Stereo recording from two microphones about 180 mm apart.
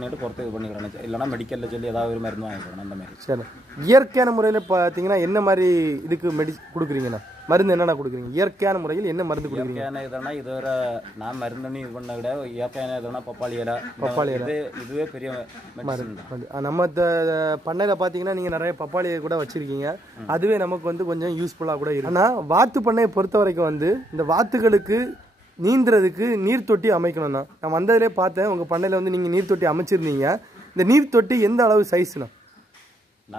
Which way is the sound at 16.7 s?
15° right (ahead or behind).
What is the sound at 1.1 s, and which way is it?
Speech, centre (ahead or behind).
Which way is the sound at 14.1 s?
20° right (ahead or behind).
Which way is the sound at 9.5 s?
5° right (ahead or behind).